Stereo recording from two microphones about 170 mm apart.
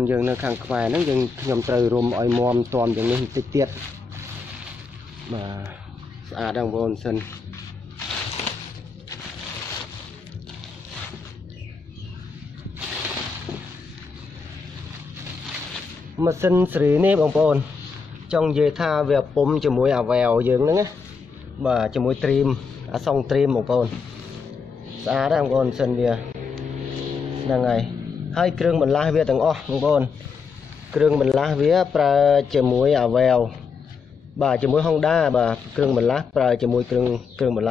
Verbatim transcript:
dương nơi khang khoai nó dương nhom trời rùm oi mom toàn dương nên tiết tiết mà à đang vốn sân mà sân sỉ nếp ông bồn trong dây tha về pum cho mũi à vèo dương nữa mà cho mũi trim à xong trim một bồn à đang vốn sân về đang ngày hai kêu mình la về tầng o ông bồn kêu mình la về pra cho mũi à vèo bà cho mũi Honda bà kêu mình lá pra cho mũi kêu kêu mình lá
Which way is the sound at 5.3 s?
25° right (ahead or behind).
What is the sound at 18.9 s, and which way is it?
A man's voice, centre (ahead or behind).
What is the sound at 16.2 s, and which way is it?
Speech, 15° right (ahead or behind).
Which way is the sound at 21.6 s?
5° right (ahead or behind).